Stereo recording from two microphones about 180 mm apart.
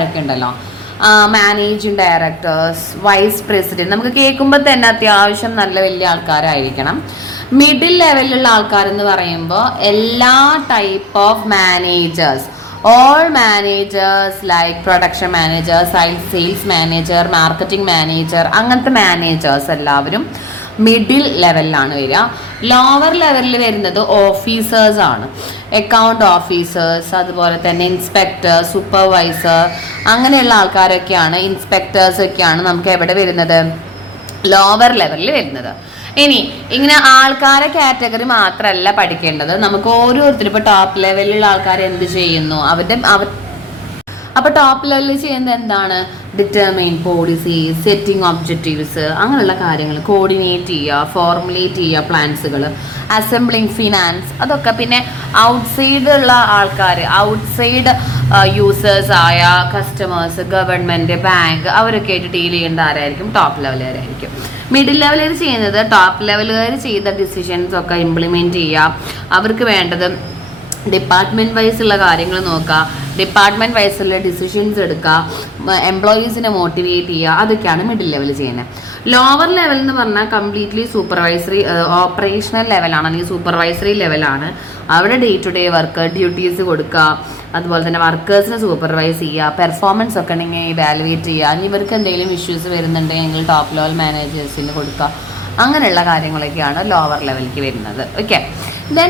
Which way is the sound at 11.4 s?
15° left (ahead or behind).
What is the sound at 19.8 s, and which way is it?
A woman's voice, 15° left (ahead or behind).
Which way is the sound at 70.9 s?
20° left (ahead or behind).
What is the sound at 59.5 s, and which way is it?
A woman's voice, 5° right (ahead or behind).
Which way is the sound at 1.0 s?
20° left (ahead or behind).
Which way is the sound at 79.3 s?
15° left (ahead or behind).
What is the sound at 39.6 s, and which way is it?
A woman's voice, 35° left (ahead or behind).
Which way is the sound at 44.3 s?
20° left (ahead or behind).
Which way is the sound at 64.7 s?
10° left (ahead or behind).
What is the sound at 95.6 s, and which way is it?
A woman's voice, 15° left (ahead or behind).